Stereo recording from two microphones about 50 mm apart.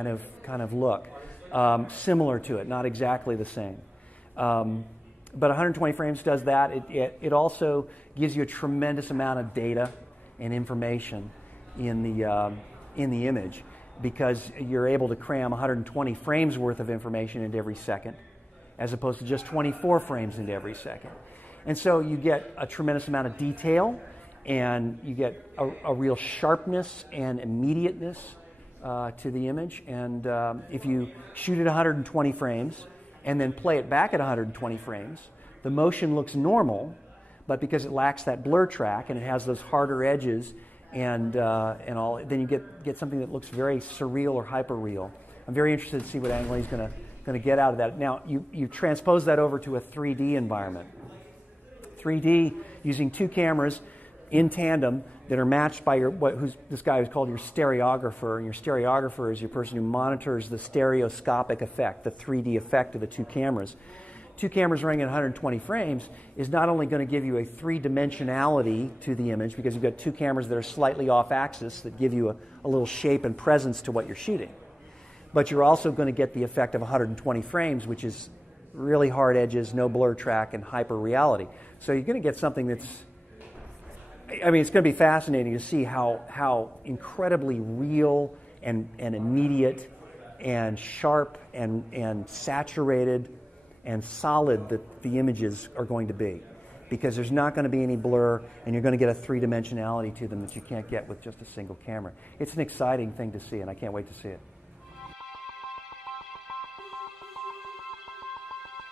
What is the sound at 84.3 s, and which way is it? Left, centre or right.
Speech, left.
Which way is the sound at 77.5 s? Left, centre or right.
Left.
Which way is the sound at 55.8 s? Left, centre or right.
Left.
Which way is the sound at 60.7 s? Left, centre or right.
Centre.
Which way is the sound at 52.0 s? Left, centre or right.
Left.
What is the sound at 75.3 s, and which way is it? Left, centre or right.
Speech, left.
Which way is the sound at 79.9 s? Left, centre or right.
Left.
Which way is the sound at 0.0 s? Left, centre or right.
Left.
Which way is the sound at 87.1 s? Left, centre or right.
Left.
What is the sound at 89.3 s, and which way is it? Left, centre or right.
Speech, left.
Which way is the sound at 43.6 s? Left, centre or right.
Left.